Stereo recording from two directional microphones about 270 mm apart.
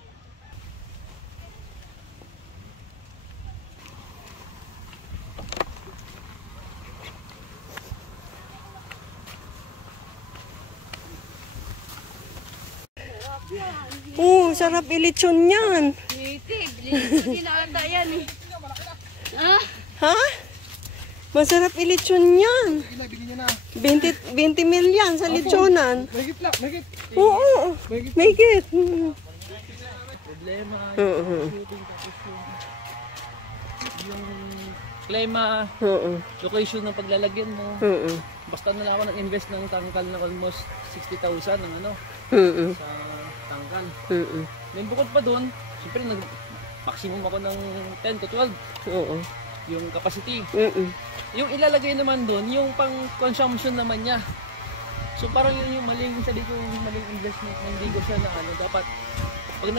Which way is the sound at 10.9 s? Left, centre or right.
Centre.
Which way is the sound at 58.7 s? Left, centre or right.
Right.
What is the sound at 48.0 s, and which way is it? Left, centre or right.
Speech, right.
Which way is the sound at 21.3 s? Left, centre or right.
Centre.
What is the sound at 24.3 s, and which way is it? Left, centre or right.
A woman's voice, centre.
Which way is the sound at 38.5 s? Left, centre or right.
Right.